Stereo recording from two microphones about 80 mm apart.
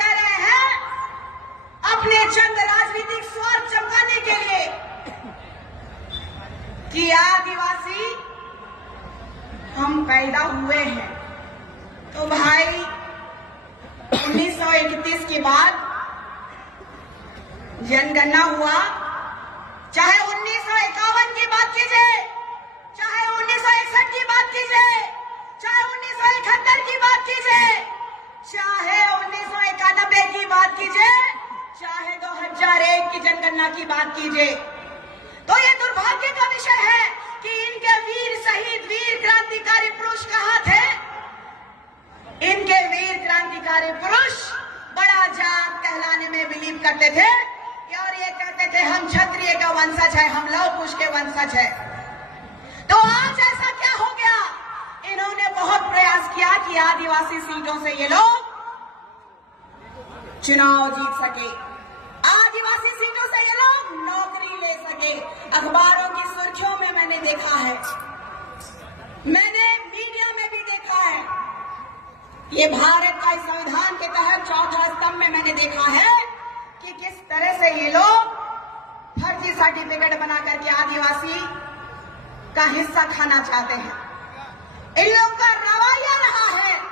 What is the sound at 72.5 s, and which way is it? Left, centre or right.
A man's voice, left.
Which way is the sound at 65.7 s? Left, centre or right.
Left.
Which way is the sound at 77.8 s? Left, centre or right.
Left.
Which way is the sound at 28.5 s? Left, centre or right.
Left.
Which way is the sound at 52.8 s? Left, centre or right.
Left.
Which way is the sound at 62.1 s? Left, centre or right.
Left.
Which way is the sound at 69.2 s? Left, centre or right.
Left.